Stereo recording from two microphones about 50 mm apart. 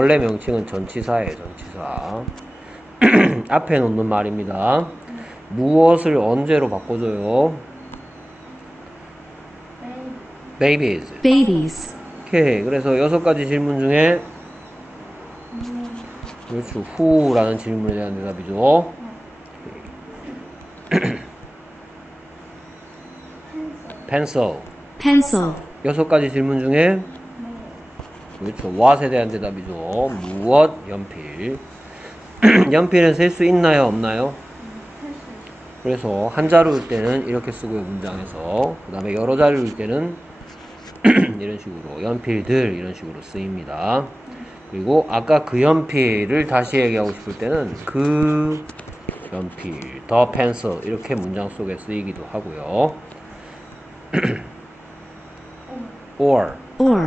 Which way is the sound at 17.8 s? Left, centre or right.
Right.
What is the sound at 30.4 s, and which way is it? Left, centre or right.
A man's voice, right.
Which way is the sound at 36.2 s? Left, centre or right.
Right.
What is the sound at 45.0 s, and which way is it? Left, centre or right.
Speech, centre.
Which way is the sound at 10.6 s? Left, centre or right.
Centre.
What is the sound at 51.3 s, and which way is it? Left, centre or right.
Speech, right.